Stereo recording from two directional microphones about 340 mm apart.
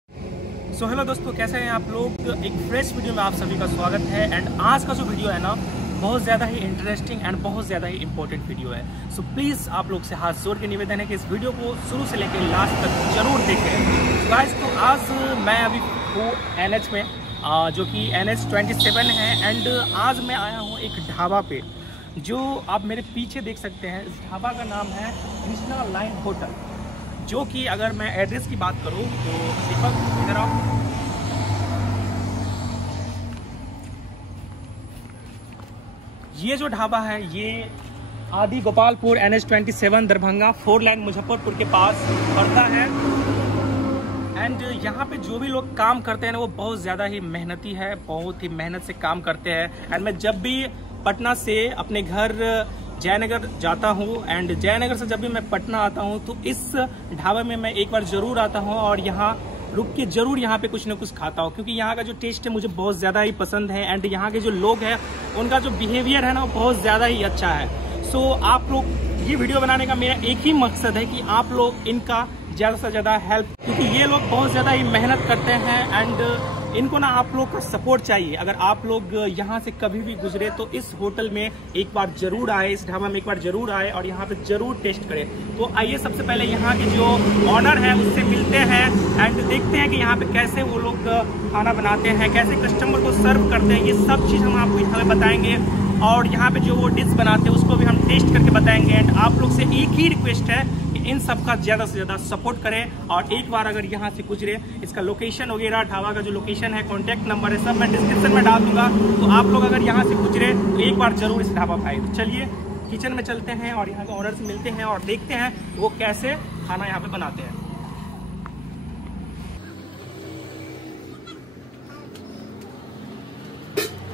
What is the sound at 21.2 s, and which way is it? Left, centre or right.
Speech, centre.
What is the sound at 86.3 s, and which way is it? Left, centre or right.
Speech, centre.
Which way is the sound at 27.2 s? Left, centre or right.
Centre.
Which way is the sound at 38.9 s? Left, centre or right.
Centre.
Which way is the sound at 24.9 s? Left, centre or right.
Centre.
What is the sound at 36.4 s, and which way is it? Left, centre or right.
Speech, centre.